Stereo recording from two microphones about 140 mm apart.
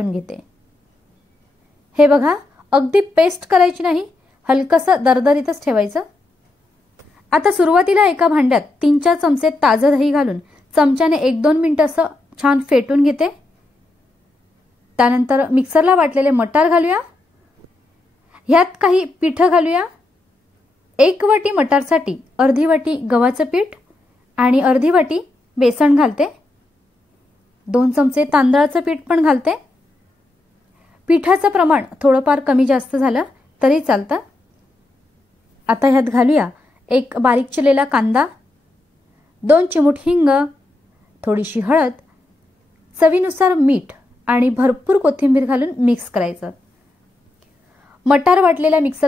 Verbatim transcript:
घेते. हे बघा, अगदी पेस्ट करायची नाही, हलकसं दरदरीतच ठेवायचं. आता सुरुवातीला एका भांड्यात तीन चार चमचे ताजं दही घालून चमच्याने एक दोन मिनिटं असं छान फेटून घेते. त्यानंतर मिक्सरला वाटलेले मटार घालूया. ह्यात काही पीठ घालूया. एक वाटी मटारसाठी अर्धी वाटी गव्हाचं पीठ आणि अर्धी वाटी बेसन घालते. दोन चमचे तांदळाचं पीठ पण घालते. पिठाचं प्रमाण थोडंफार कमी जास्त झालं तरी चालतं. आता ह्यात घालूया एक बारीक चिरलेला कांदा, दोन चिमूट हिंग, थोडीशी हळद, चवीनुसार मीठ आणि भरपूर कोथिंबीर घालून मिक्स करायचं. मटार वाटलेल्या मिक्सर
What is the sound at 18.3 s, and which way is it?
A woman's voice, 5° right (ahead or behind).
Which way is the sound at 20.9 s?
10° right (ahead or behind).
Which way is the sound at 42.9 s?
10° right (ahead or behind).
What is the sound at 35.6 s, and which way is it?
A woman's voice, 15° right (ahead or behind).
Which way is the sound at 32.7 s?
5° right (ahead or behind).